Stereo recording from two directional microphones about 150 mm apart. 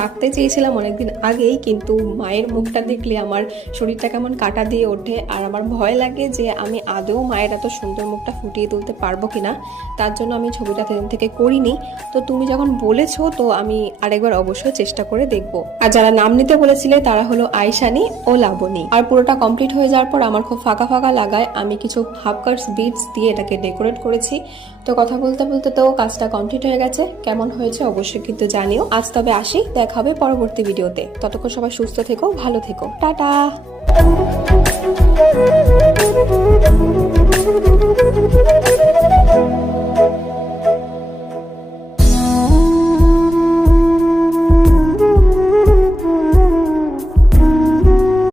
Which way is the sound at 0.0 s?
50° right (ahead or behind).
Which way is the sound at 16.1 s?
50° right (ahead or behind).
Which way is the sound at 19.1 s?
30° right (ahead or behind).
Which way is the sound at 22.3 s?
40° right (ahead or behind).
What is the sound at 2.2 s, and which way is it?
A woman's voice, 45° right (ahead or behind).